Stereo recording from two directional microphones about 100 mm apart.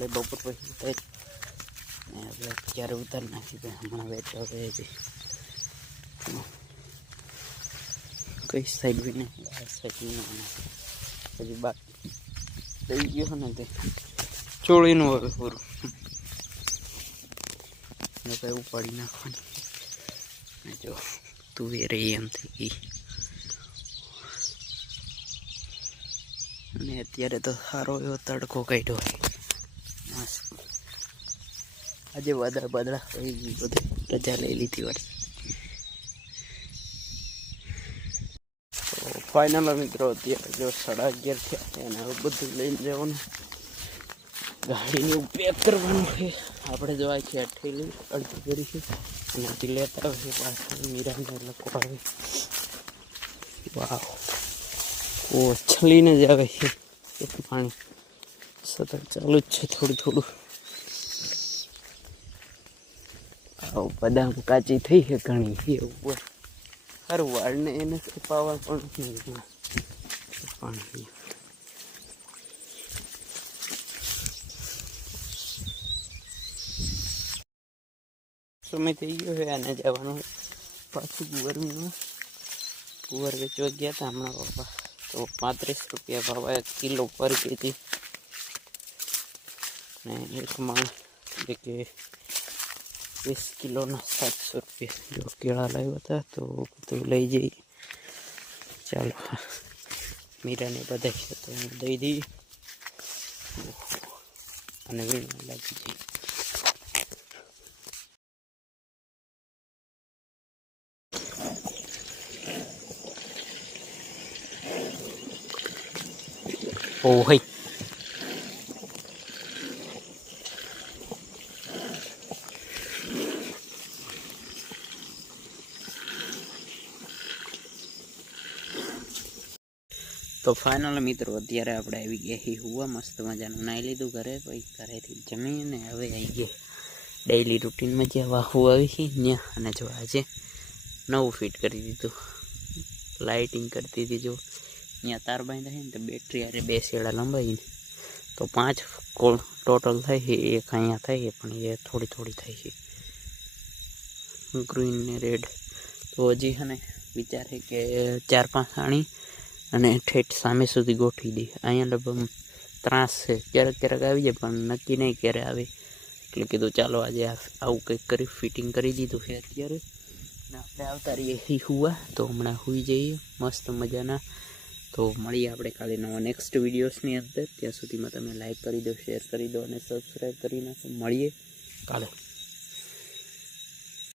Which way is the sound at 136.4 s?
25° left (ahead or behind).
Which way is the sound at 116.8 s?
20° right (ahead or behind).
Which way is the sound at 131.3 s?
Centre (ahead or behind).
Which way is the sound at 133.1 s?
Centre (ahead or behind).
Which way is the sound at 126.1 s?
15° right (ahead or behind).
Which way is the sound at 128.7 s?
25° right (ahead or behind).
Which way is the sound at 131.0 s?
10° left (ahead or behind).